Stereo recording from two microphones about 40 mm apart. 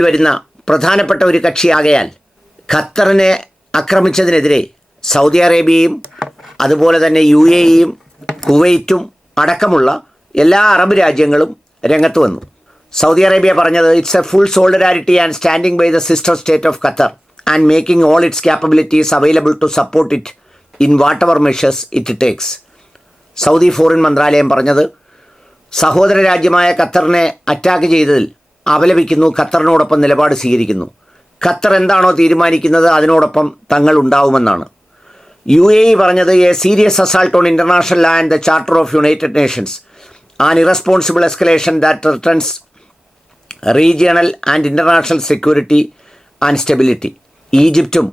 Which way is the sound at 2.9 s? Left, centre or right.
Centre.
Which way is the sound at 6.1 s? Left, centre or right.
Centre.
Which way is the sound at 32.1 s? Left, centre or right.
Centre.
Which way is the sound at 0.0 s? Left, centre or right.
Centre.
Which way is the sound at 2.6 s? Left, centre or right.
Centre.